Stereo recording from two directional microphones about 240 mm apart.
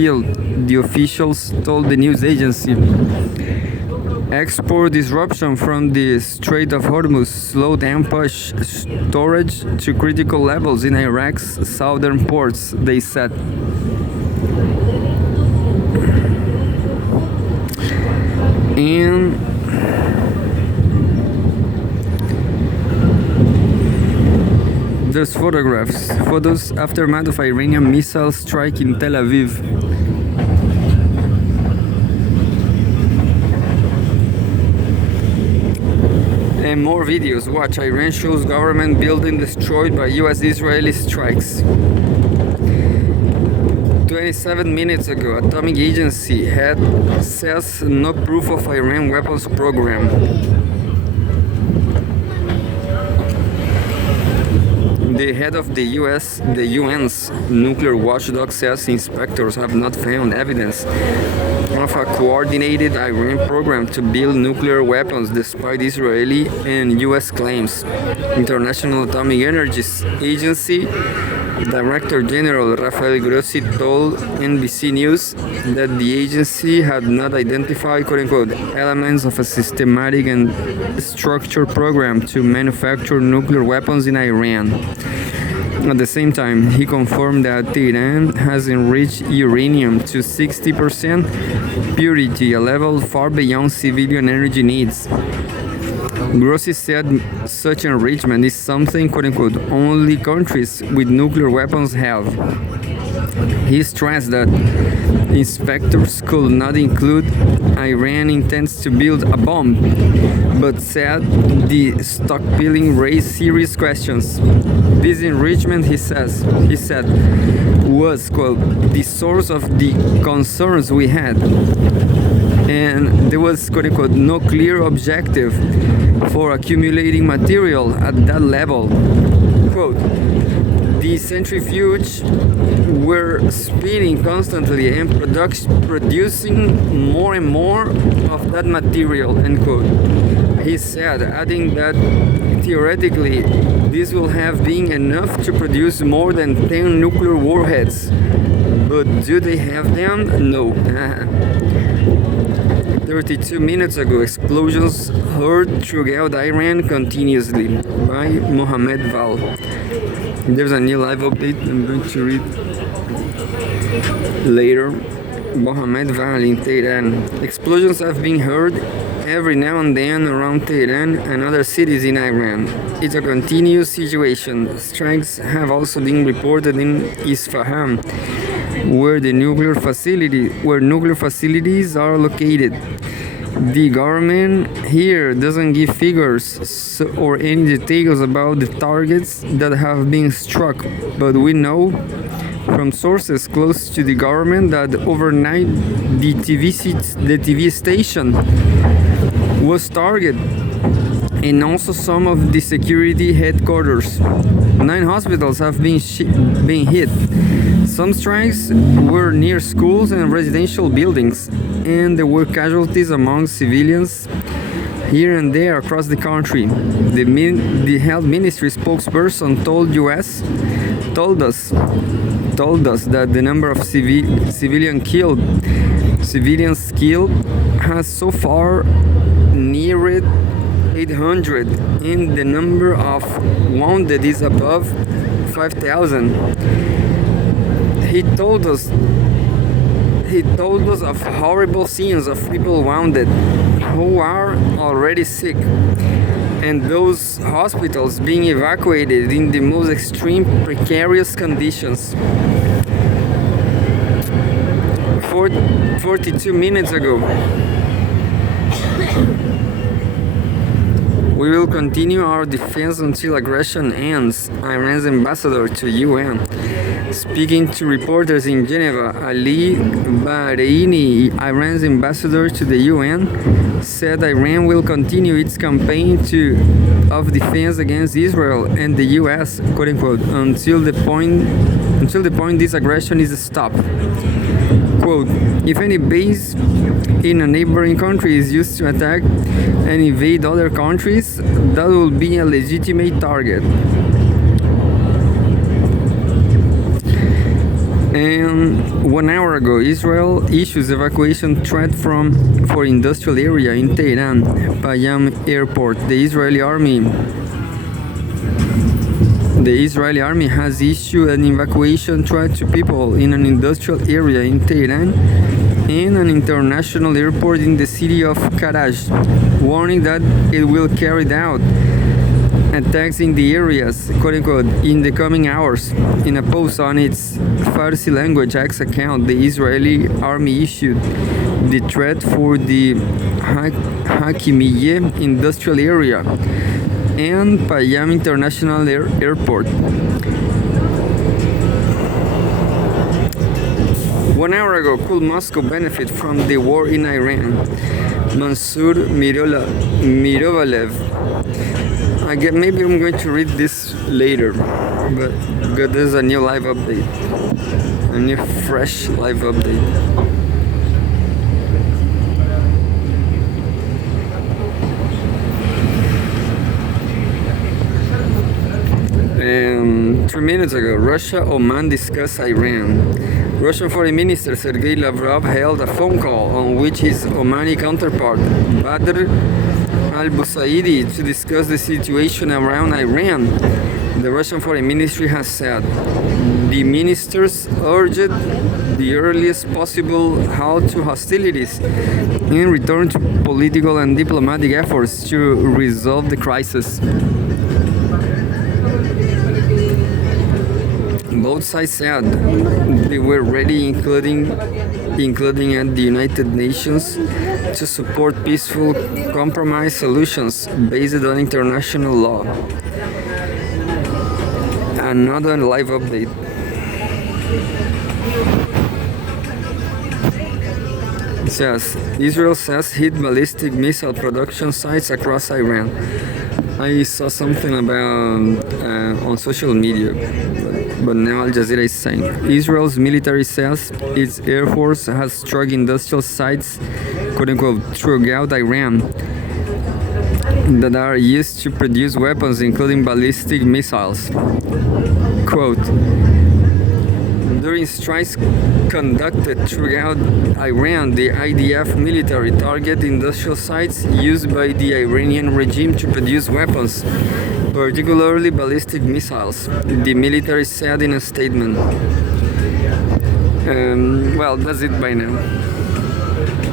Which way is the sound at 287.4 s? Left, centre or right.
Left.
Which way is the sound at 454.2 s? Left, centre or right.
Left.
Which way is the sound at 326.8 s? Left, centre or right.
Left.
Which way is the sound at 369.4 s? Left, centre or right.
Left.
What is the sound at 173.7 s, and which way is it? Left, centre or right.
Speech, left.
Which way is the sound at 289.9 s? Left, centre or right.
Left.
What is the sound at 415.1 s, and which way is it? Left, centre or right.
Speech, left.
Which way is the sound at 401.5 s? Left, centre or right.
Left.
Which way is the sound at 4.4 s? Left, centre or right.
Left.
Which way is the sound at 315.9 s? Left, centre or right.
Left.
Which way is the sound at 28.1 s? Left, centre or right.
Left.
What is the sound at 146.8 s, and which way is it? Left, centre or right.
Speech, left.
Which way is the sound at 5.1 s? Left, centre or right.
Left.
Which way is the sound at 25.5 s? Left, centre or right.
Left.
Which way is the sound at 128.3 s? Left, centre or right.
Left.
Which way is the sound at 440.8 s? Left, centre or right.
Left.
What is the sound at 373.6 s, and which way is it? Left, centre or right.
Speech, left.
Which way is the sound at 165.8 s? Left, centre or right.
Left.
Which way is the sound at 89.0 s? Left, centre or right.
Left.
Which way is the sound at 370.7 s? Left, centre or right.
Left.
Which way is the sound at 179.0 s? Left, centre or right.
Left.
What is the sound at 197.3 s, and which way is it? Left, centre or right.
Speech, left.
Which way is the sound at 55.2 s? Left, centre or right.
Left.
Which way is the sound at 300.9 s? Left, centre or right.
Left.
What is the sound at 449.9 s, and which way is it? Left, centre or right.
Speech, left.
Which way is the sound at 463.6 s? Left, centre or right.
Left.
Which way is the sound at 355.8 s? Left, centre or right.
Left.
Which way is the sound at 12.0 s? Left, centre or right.
Left.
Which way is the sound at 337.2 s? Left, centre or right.
Left.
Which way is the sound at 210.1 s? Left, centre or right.
Left.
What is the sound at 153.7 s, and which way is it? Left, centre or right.
Speech, left.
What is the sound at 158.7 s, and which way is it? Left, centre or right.
Speech, left.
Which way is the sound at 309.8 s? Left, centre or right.
Left.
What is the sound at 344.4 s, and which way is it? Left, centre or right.
Speech, left.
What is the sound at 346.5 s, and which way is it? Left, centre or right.
Speech, left.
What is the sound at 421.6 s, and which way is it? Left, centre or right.
Speech, left.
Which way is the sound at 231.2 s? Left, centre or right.
Left.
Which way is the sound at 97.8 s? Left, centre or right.
Left.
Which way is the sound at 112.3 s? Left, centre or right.
Left.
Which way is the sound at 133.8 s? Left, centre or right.
Left.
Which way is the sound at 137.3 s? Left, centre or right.
Left.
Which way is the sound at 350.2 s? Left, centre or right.
Left.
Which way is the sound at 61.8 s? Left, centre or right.
Left.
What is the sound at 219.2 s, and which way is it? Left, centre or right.
Speech, left.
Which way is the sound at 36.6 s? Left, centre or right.
Left.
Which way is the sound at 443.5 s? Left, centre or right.
Left.